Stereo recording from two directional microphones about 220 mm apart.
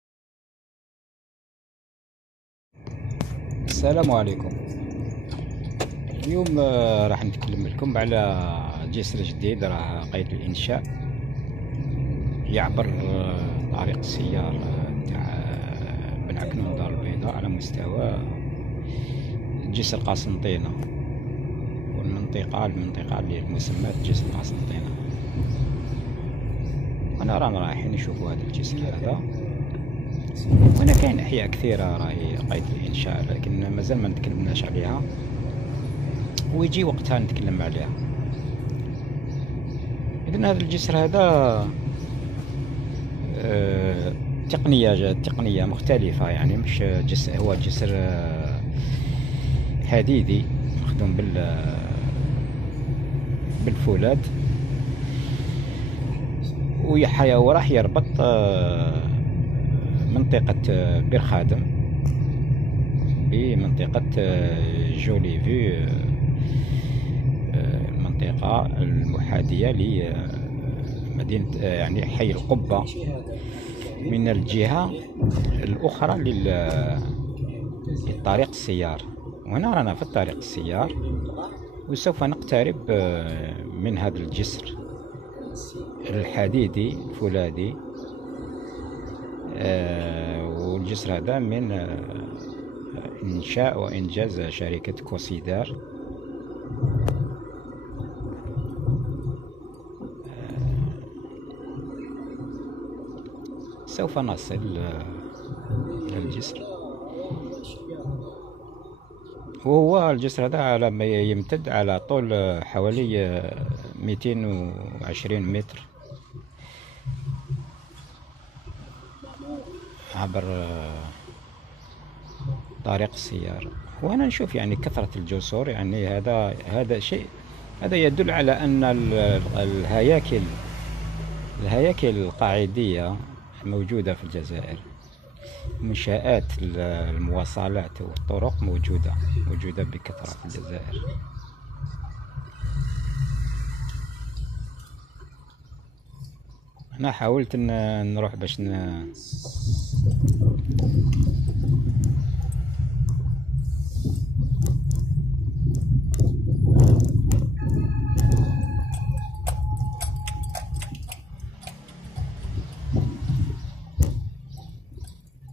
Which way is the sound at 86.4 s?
30° right (ahead or behind).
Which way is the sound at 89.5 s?
30° right (ahead or behind).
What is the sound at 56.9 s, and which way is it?
A man's voice, 30° right (ahead or behind).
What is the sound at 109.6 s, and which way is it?
Speech, 30° right (ahead or behind).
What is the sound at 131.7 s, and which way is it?
Speech, 30° right (ahead or behind).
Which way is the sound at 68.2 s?
30° right (ahead or behind).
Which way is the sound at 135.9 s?
30° right (ahead or behind).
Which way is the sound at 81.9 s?
30° right (ahead or behind).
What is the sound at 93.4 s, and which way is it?
A man's voice, 30° right (ahead or behind).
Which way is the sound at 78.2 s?
30° right (ahead or behind).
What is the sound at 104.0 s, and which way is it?
Speech, 30° right (ahead or behind).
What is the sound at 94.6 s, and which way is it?
Speech, 30° right (ahead or behind).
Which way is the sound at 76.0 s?
30° right (ahead or behind).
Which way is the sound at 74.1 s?
30° right (ahead or behind).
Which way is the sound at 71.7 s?
30° right (ahead or behind).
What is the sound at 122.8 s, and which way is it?
A man's voice, 30° right (ahead or behind).